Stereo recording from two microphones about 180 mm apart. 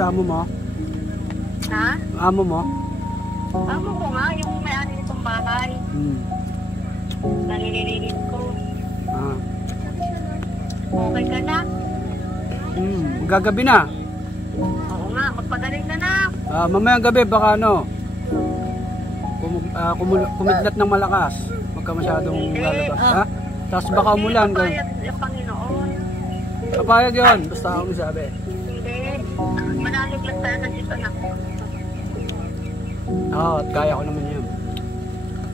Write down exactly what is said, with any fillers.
Amo mo? Ha? Amo mo? Amo ko nga, yung may-ari nitong bahay. Hmm. Nalilinis ko. Ah. Okay ka na? Hmm, gagabi na? Oo nga, magpadaling ka na. Ah, mamayang gabi baka ano, kum uh, kumul kumidlat ng malakas. Huwag ka masyadong lalabas. Ha? Tapos baka umulan. Papayag yung Panginoon. Papayag yun, basta akong sabi. Manalig lang tayo ng anak ko. Oo, at kaya ko naman yun.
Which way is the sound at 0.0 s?
15° left (ahead or behind).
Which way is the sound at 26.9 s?
10° left (ahead or behind).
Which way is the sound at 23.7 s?
10° left (ahead or behind).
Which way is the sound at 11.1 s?
5° right (ahead or behind).